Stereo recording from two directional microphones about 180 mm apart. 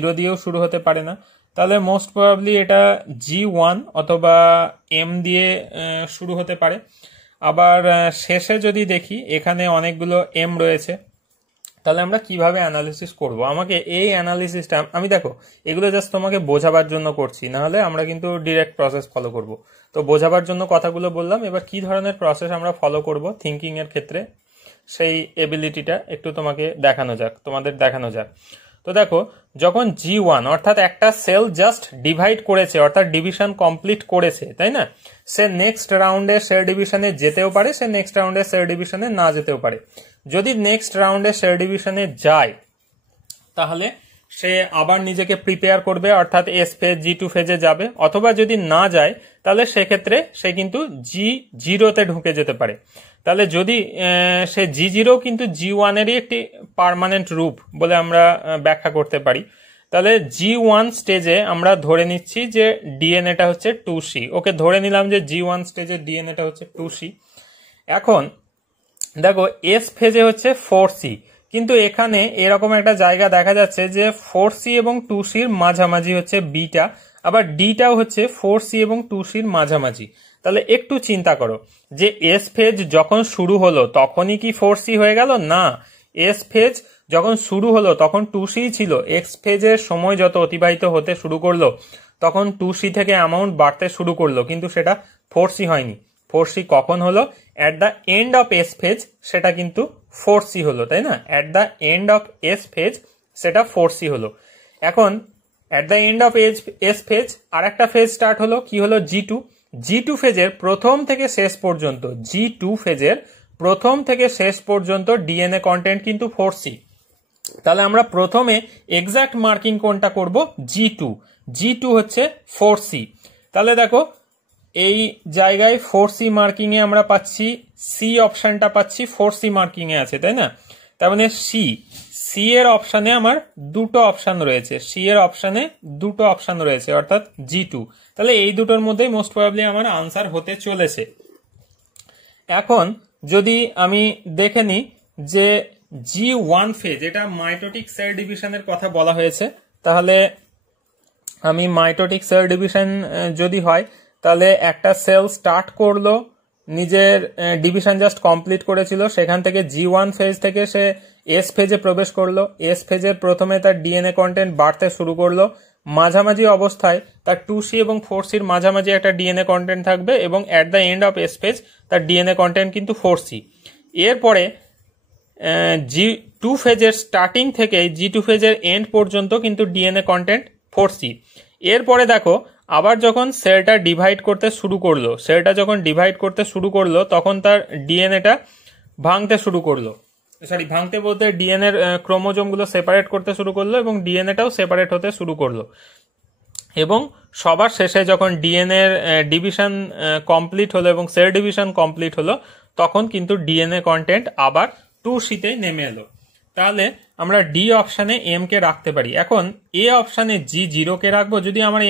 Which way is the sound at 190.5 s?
55° right (ahead or behind).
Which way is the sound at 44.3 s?
45° right (ahead or behind).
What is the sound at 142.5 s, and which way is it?
Speech, 20° right (ahead or behind).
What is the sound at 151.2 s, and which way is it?
Speech, 20° right (ahead or behind).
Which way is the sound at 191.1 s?
25° right (ahead or behind).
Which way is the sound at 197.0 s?
Centre (ahead or behind).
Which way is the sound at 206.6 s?
40° right (ahead or behind).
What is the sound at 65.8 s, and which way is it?
Speech, 25° right (ahead or behind).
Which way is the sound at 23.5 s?
15° right (ahead or behind).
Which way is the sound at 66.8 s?
10° right (ahead or behind).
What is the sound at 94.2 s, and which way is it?
A woman's voice, 15° right (ahead or behind).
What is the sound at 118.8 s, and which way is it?
Speech, 30° right (ahead or behind).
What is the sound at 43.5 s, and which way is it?
Speech, 25° right (ahead or behind).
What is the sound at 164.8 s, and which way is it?
Speech, 15° right (ahead or behind).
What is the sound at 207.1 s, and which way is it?
Speech, 25° right (ahead or behind).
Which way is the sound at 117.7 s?
15° right (ahead or behind).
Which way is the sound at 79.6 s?
25° right (ahead or behind).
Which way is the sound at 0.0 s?
20° right (ahead or behind).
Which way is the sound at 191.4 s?
10° right (ahead or behind).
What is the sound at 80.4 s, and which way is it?
Speech, 10° right (ahead or behind).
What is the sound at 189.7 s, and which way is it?
Speech, 30° right (ahead or behind).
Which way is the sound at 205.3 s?
45° right (ahead or behind).